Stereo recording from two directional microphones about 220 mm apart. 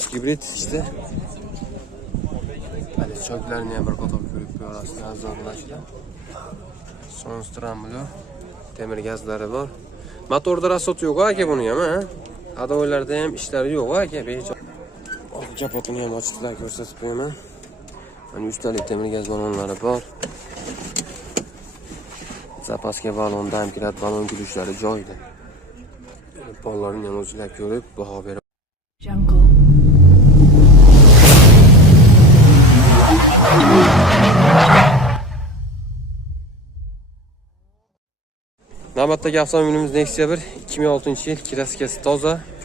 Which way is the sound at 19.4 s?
5° left (ahead or behind).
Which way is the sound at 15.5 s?
25° left (ahead or behind).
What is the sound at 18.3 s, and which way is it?
Speech, 15° left (ahead or behind).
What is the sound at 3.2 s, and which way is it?
Speech, 5° left (ahead or behind).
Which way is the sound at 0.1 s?
15° left (ahead or behind).